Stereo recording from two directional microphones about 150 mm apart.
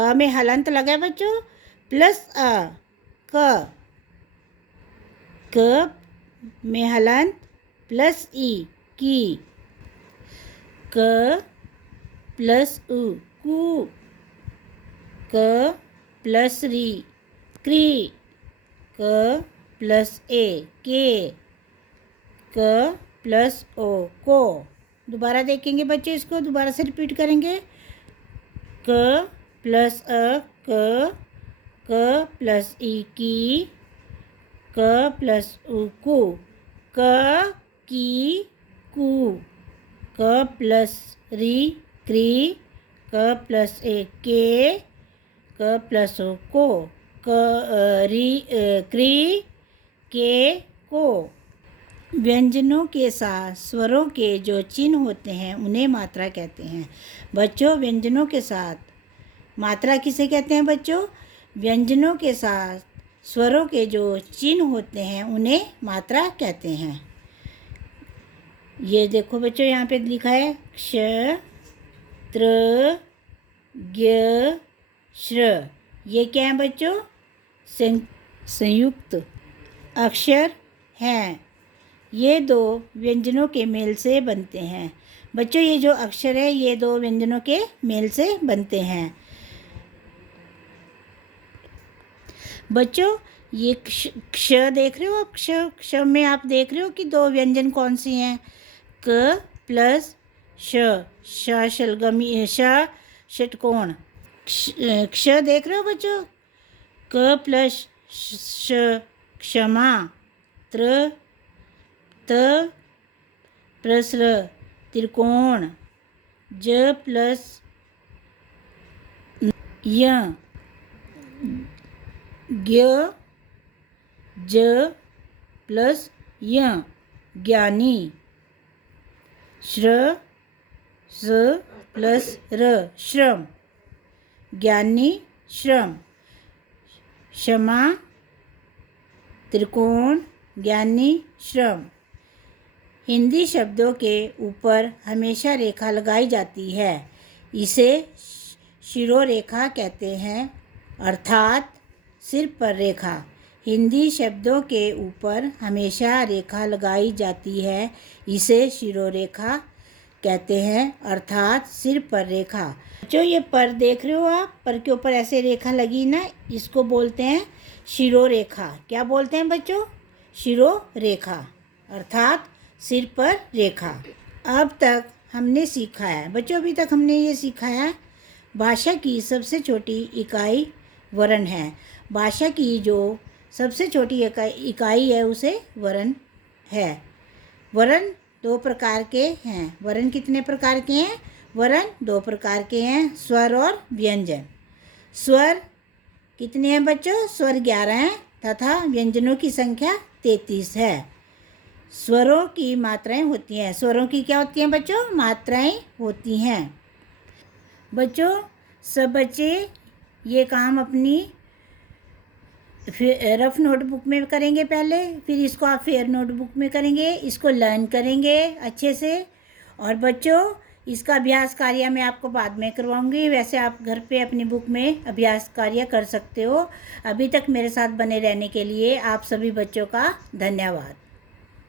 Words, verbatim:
अ में हलंत लगा बच्चों, प्लस अ क, क में हलंत प्लस ई की, क प्लस उ कु, क प्लस री क्री, क प्लस ए के, क प्लस ओ को। दोबारा देखेंगे बच्चे, इसको दोबारा से रिपीट करेंगे। क प्लस अ क, क प्लस ई की, क प्लस उ कु, क की कु, क प्लस री क्री, क प्लस ए के, क प्लस ओ को, क री क्री के को। व्यंजनों के साथ स्वरों के जो चिन्ह होते हैं उन्हें मात्रा कहते हैं। बच्चों, व्यंजनों के साथ मात्रा किसे कहते हैं बच्चों? व्यंजनों के साथ स्वरों के जो चिन्ह होते हैं उन्हें मात्रा कहते हैं। ये देखो बच्चों, यहाँ पे लिखा है क्ष, त्र, ज्ञ, श्र। ये क्या है बच्चों? संयुक्त अक्षर हैं। ये दो व्यंजनों के मेल से बनते हैं। बच्चों, ये जो अक्षर है ये दो व्यंजनों के मेल से बनते हैं। बच्चों, ये क्ष, क्ष देख रहे हो आप? क्ष क्ष में आप देख रहे हो कि दो व्यंजन कौन सी हैं? क प्लस श, श शलगमी, श षटकोण। क्ष देख रहे हो बच्चों? क प्लस श क्षमा, त्र त प्रस्र त्रिकोण, ज प्लस य ज्ञ, ज प्लस य ज्ञानी, श्र स प्लस र श्रम, ज्ञानी श्रम, क्षमा त्रिकोण, ज्ञानी श्रम। हिंदी शब्दों के ऊपर हमेशा रेखा लगाई जाती है, इसे शिरोरेखा कहते हैं, अर्थात सिर पर रेखा। हिंदी शब्दों के ऊपर हमेशा रेखा लगाई जाती है, इसे शिरोरेखा कहते हैं, अर्थात सिर पर रेखा। जो ये पर देख रहे हो आप, पर के ऊपर ऐसे रेखा लगी ना, इसको बोलते हैं शिरोरेखा। क्या बोलते हैं बच्चों? शिरोरेखा, अर्थात सिर पर रेखा। अब तक हमने सीखा है बच्चों, अभी तक हमने ये सीखा है भाषा की सबसे छोटी इकाई वर्ण है। भाषा की जो सबसे छोटी इकाई है उसे वर्ण है। वर्ण दो प्रकार के हैं। वर्ण कितने प्रकार के हैं? वर्ण दो प्रकार के हैं, स्वर और व्यंजन। स्वर कितने हैं बच्चों? स्वर ग्यारह हैं तथा व्यंजनों की संख्या तैंतीस है। स्वरों की मात्राएं होती हैं। स्वरों की क्या होती हैं बच्चों? मात्राएं होती हैं। बच्चों, सब बच्चे ये काम अपनी रफ नोटबुक में करेंगे पहले, फिर इसको आप फेयर नोटबुक में करेंगे, इसको लर्न करेंगे अच्छे से। और बच्चों, इसका अभ्यास कार्य मैं आपको बाद में करवाऊंगी। वैसे आप घर पे अपनी बुक में अभ्यास कार्य कर सकते हो। अभी तक मेरे साथ बने रहने के लिए आप सभी बच्चों का धन्यवाद।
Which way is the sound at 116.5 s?
70° right (ahead or behind).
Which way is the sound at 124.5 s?
75° right (ahead or behind).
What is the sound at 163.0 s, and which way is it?
A woman's voice, 50° right (ahead or behind).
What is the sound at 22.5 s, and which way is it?
A woman's voice, 65° right (ahead or behind).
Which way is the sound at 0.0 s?
55° right (ahead or behind).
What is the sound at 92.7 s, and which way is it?
Speech, 70° right (ahead or behind).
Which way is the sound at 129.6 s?
70° right (ahead or behind).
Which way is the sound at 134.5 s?
70° right (ahead or behind).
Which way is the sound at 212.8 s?
75° right (ahead or behind).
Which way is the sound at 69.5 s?
55° right (ahead or behind).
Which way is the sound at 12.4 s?
60° right (ahead or behind).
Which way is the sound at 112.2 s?
70° right (ahead or behind).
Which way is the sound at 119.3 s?
65° right (ahead or behind).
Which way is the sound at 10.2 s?
65° right (ahead or behind).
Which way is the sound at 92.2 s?
70° right (ahead or behind).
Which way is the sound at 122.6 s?
70° right (ahead or behind).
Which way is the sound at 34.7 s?
60° right (ahead or behind).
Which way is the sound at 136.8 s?
70° right (ahead or behind).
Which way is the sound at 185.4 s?
70° right (ahead or behind).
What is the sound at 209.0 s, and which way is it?
A woman's voice, 85° right.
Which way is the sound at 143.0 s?
70° right (ahead or behind).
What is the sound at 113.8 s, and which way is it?
Speech, 70° right (ahead or behind).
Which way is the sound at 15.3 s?
65° right (ahead or behind).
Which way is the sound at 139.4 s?
75° right (ahead or behind).